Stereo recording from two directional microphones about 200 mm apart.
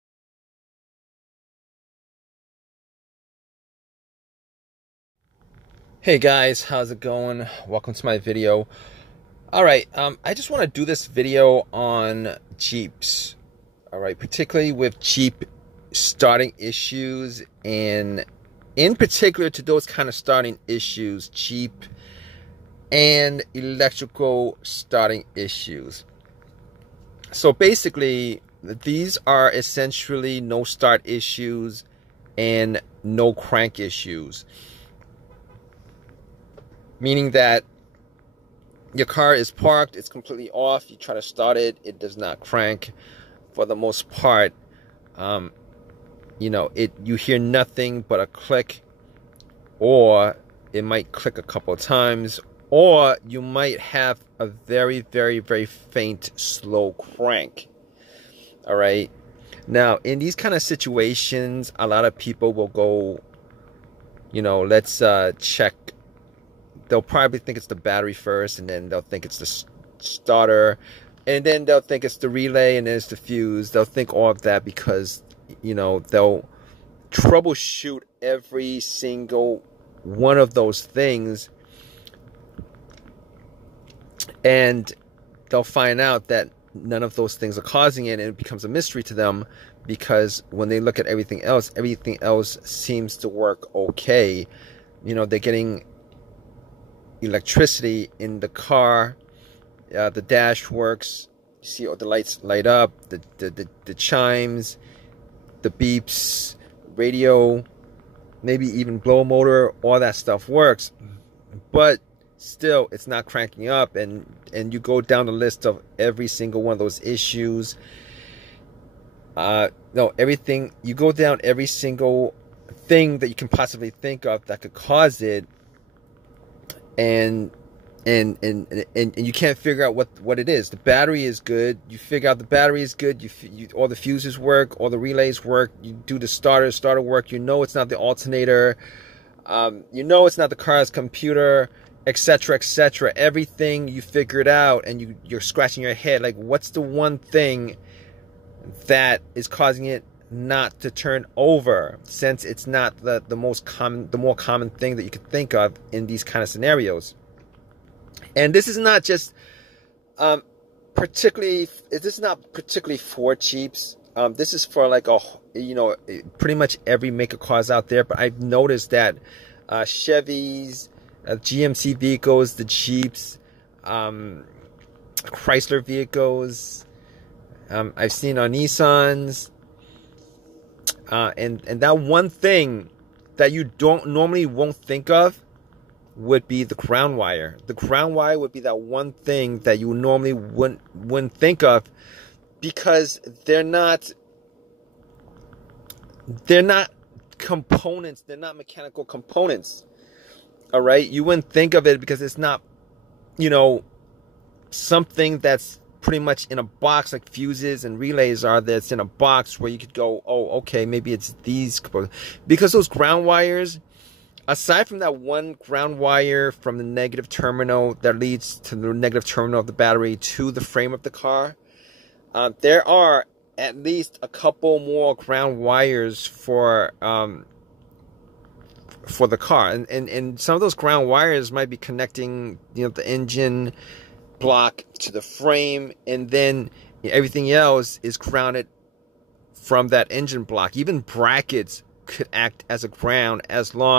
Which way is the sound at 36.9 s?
30° right (ahead or behind).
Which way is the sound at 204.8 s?
40° right (ahead or behind).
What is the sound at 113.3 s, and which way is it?
Speech, 40° right (ahead or behind).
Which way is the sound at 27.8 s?
30° right (ahead or behind).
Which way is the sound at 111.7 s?
90° right.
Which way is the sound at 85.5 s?
45° right (ahead or behind).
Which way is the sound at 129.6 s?
75° right (ahead or behind).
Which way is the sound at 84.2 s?
45° right (ahead or behind).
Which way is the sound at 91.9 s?
90° right.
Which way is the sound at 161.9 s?
90° right.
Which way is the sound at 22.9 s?
25° right (ahead or behind).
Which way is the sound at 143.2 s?
90° right.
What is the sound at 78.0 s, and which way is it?
Speech, 45° right (ahead or behind).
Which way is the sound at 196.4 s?
45° right (ahead or behind).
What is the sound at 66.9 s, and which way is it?
Speech, 40° right (ahead or behind).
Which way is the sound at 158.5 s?
90° right.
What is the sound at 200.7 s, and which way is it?
Speech, 45° right (ahead or behind).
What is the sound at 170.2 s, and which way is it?
Speech, 90° right.